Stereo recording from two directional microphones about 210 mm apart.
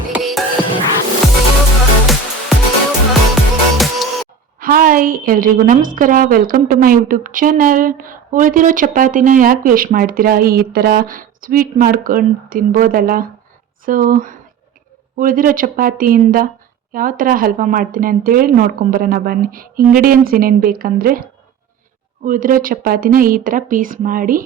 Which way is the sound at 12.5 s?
40° right (ahead or behind).